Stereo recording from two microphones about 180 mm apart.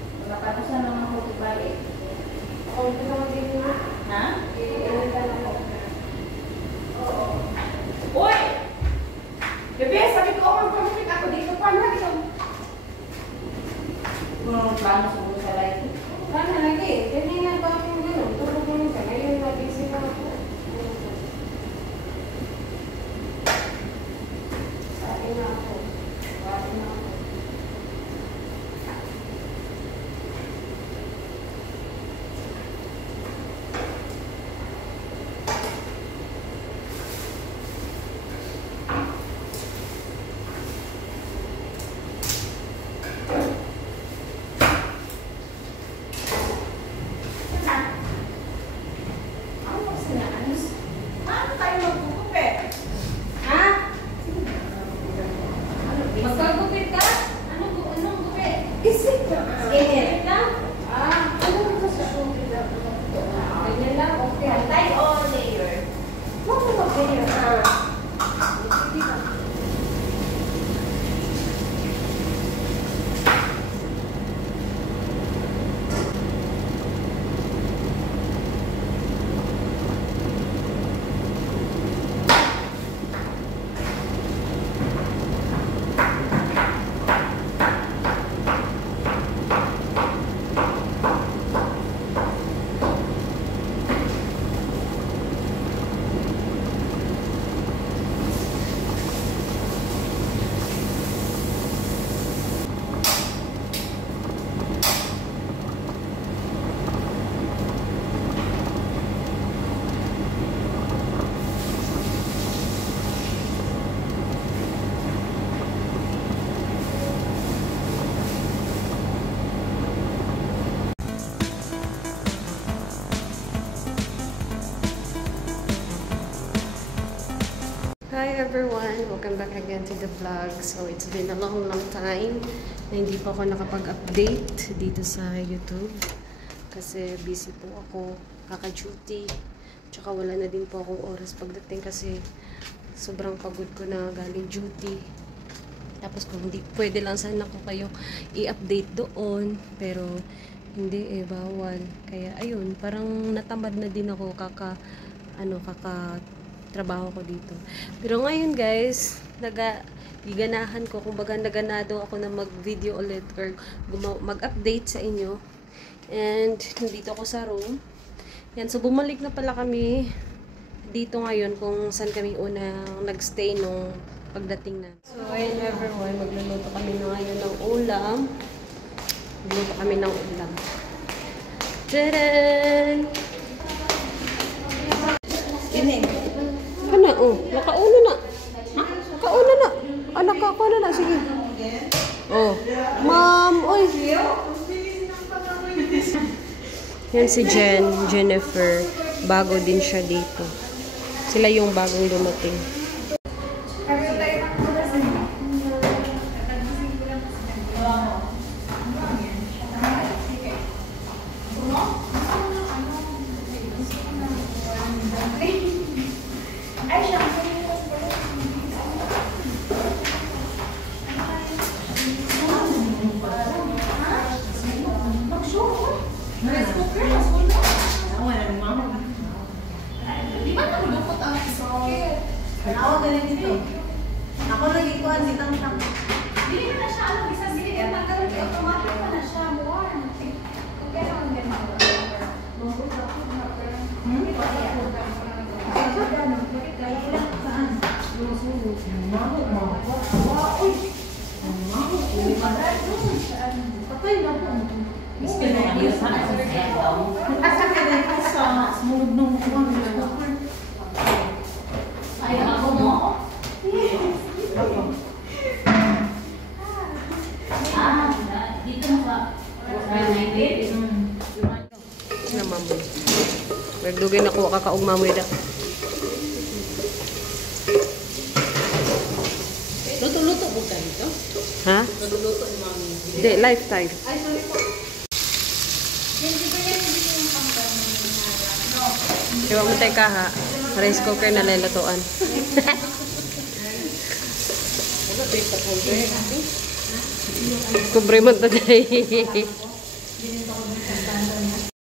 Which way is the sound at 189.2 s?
20° left (ahead or behind).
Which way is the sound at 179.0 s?
Centre (ahead or behind).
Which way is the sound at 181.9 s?
Centre (ahead or behind).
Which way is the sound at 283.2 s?
20° left (ahead or behind).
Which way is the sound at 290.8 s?
20° left (ahead or behind).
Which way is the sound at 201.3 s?
25° left (ahead or behind).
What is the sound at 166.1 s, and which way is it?
A woman's voice, centre (ahead or behind).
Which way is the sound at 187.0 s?
40° left (ahead or behind).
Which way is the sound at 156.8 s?
5° left (ahead or behind).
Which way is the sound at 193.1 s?
20° left (ahead or behind).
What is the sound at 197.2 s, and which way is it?
A woman's voice, 20° left (ahead or behind).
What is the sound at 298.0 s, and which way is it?
Speech, 25° left (ahead or behind).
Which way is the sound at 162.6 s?
5° left (ahead or behind).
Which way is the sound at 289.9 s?
15° left (ahead or behind).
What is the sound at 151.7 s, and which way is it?
A woman's voice, centre (ahead or behind).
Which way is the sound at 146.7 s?
Centre (ahead or behind).